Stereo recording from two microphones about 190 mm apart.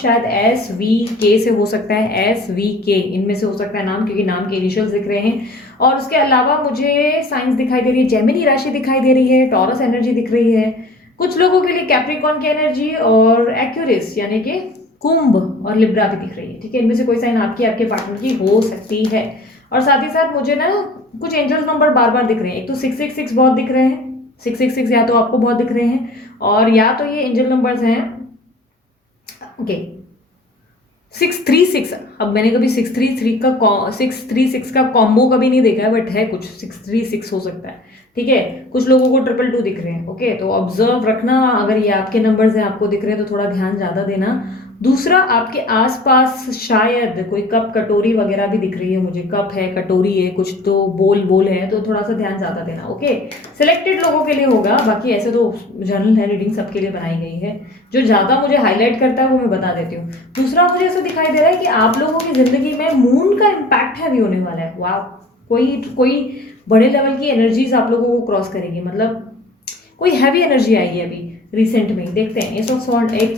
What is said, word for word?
शायद S V के से हो सकता है, एस वी के इनमें से हो सकता है नाम, क्योंकि नाम के इनिशियल्स दिख रहे हैं। और उसके अलावा मुझे साइंस दिखाई दे रही है, जेमिनी राशि दिखाई दे रही है, टॉरस एनर्जी दिख रही है, कुछ लोगों के लिए कैप्रिकॉर्न की एनर्जी और एक्यूरिस यानी कि कुंभ और लिब्रा भी दिख रही है। ठीक है, इनमें से कोई साइन आपकी आपके पार्टनर की हो सकती है। और साथ ही साथ मुझे ना कुछ एंजल्स नंबर बार बार दिख रहे हैं। एक तो सिक्स सिक्स सिक्स बहुत दिख रहे हैं, सिक्स सिक्स सिक्स या तो आपको बहुत दिख रहे हैं, और या तो ये एंजल नंबर्स हैं ओके सिक्स थ्री सिक्स। अब मैंने कभी सिक्स थ्री थ्री का सिक्स थ्री सिक्स का कॉम्बो कभी नहीं देखा है, बट है कुछ सिक्स थ्री सिक्स हो सकता है। ठीक है, कुछ लोगों को ट्रिपल टू दिख रहे हैं। ओके, तो ऑब्जर्व रखना, अगर ये आपके नंबर्स हैं आपको दिख रहे हैं तो थोड़ा ध्यान ज़्यादा देना। दूसरा, आपके आसपास शायद कोई कप कटोरी वगैरह भी दिख रही है मुझे, कप है, कटोरी है, कुछ तो बोल बोल है, तो थोड़ा सा ध्यान ज़्यादा देना। ओके, सिलेक्टेड लोगों के लिए होगा, बाकी ऐसे तो जनरल है रीडिंग सबके लिए बनाई गई है। जो ज़्यादा मुझे हाईलाइट करता है वो मैं बता देती हूँ। दूसरा, मुझे ऐसा दिखाई दे रहा है कि आप लोगों की ज़िंदगी में मून का इम्पैक्ट हैवी होने वाला है। वाह, कोई कोई बड़े लेवल की एनर्जीज आप लोगों को क्रॉस करेगी, मतलब कोई हैवी एनर्जी आई है अभी रिसेंट में। देखते हैं एस ऑफ सॉर्ड, एक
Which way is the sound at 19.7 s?
50° left (ahead or behind).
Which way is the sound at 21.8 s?
55° left (ahead or behind).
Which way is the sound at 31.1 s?
55° left (ahead or behind).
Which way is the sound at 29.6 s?
50° left (ahead or behind).